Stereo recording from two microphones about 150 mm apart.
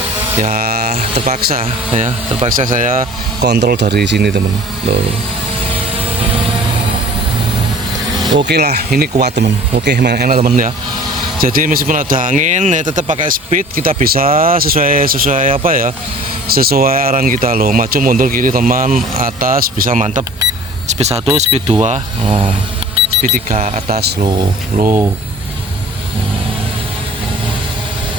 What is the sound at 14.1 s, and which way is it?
Speech, 75° right (ahead or behind).